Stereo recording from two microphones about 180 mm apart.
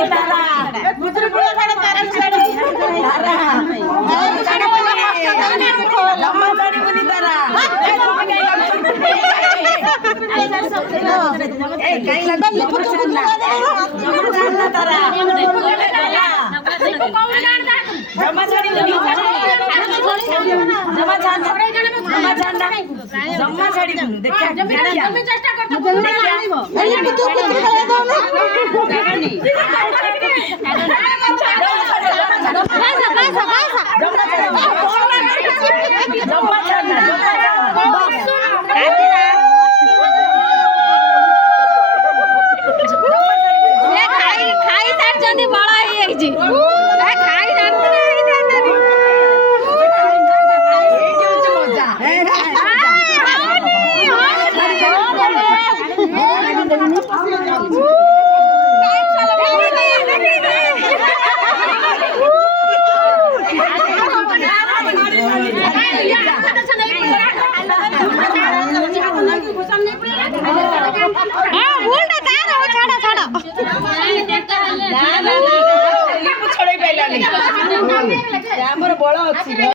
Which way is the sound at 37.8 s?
40° left (ahead or behind).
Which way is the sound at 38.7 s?
5° right (ahead or behind).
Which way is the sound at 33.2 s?
10° right (ahead or behind).